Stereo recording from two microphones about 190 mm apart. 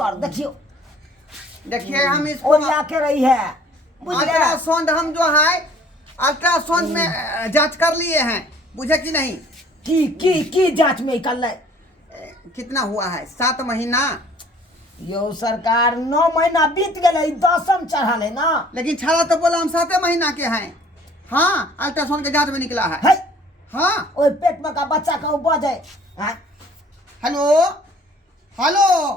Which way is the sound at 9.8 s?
25° left (ahead or behind).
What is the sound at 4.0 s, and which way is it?
A woman's voice, 10° left (ahead or behind).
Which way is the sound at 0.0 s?
5° left (ahead or behind).